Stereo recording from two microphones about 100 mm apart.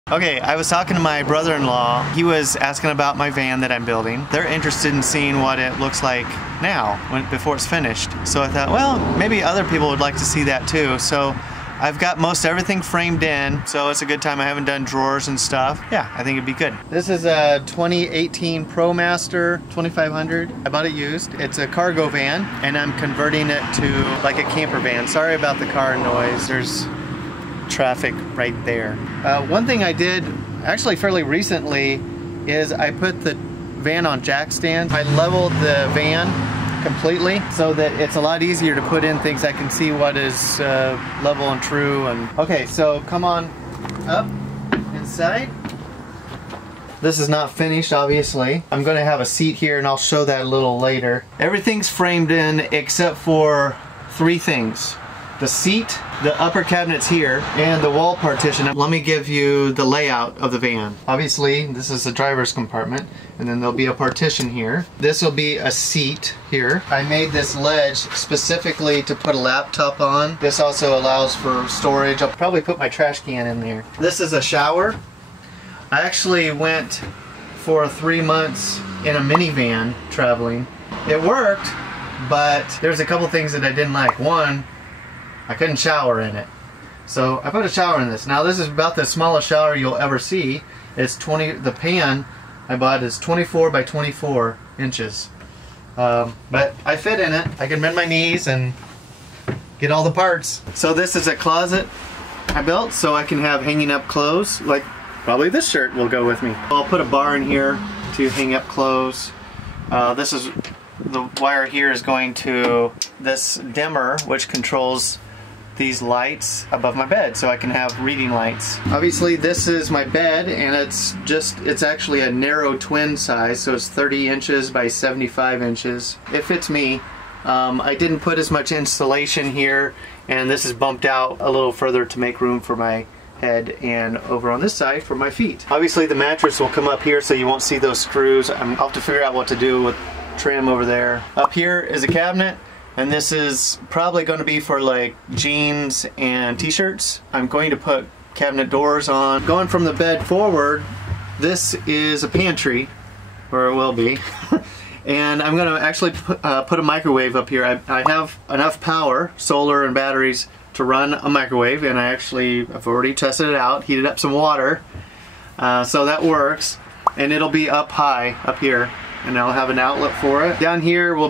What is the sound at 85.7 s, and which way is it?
Speech, 10° right (ahead or behind).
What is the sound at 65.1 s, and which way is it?
Speech, 15° left (ahead or behind).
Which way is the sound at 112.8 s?
25° left (ahead or behind).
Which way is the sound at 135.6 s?
35° right (ahead or behind).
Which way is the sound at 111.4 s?
10° left (ahead or behind).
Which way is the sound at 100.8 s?
25° left (ahead or behind).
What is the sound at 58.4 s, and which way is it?
Speech, 20° left (ahead or behind).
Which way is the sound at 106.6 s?
5° left (ahead or behind).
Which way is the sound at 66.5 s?
30° left (ahead or behind).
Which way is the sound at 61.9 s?
15° left (ahead or behind).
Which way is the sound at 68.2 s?
Centre (ahead or behind).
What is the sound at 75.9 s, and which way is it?
Speech, 15° right (ahead or behind).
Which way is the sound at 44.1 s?
5° left (ahead or behind).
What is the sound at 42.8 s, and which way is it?
Speech, 20° right (ahead or behind).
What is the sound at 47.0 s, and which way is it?
Speech, 15° left (ahead or behind).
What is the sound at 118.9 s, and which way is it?
Speech, 40° left (ahead or behind).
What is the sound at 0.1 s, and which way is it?
Speech, 5° right (ahead or behind).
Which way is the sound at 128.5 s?
35° left (ahead or behind).